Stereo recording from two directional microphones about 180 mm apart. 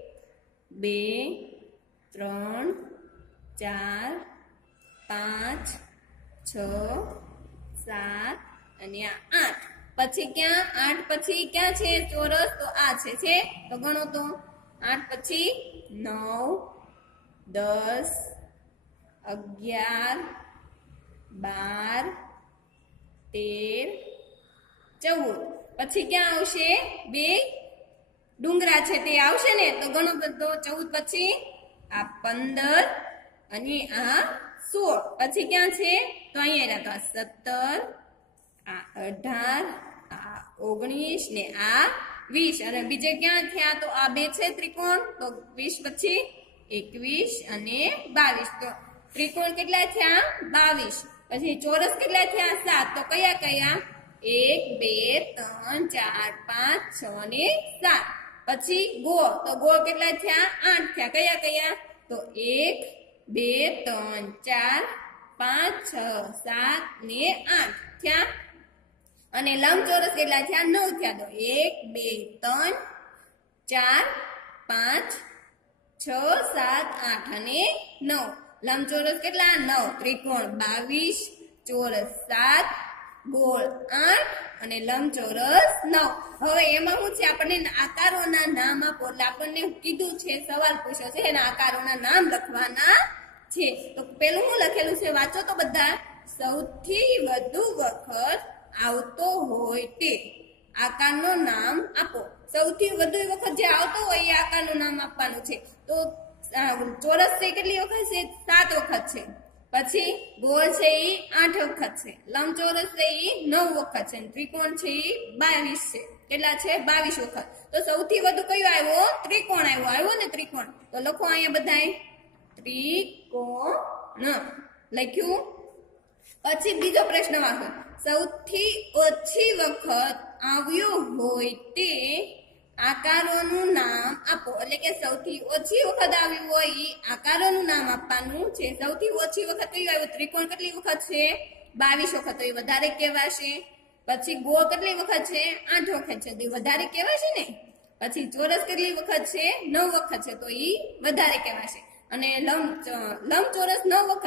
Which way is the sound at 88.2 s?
50° right (ahead or behind).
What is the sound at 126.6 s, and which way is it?
A woman's voice, 50° right (ahead or behind).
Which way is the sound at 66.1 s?
50° right (ahead or behind).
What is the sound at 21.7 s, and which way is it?
A woman's voice, 50° right (ahead or behind).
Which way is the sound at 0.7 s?
50° right (ahead or behind).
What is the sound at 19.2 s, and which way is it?
A woman's voice, 50° right (ahead or behind).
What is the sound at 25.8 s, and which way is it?
A woman's voice, 45° right (ahead or behind).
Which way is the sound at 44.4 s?
50° right (ahead or behind).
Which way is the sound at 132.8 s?
50° right (ahead or behind).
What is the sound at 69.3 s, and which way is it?
A woman's voice, 50° right (ahead or behind).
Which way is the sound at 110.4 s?
45° right (ahead or behind).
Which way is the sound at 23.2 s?
50° right (ahead or behind).